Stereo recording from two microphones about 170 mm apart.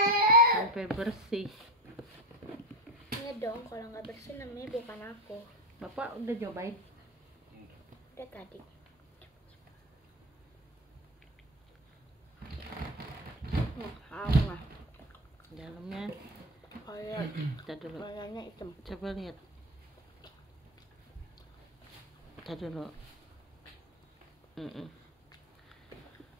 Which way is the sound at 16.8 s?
20° left (ahead or behind).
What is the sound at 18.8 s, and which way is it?
Speech, centre (ahead or behind).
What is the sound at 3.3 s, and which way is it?
A woman's voice, 20° left (ahead or behind).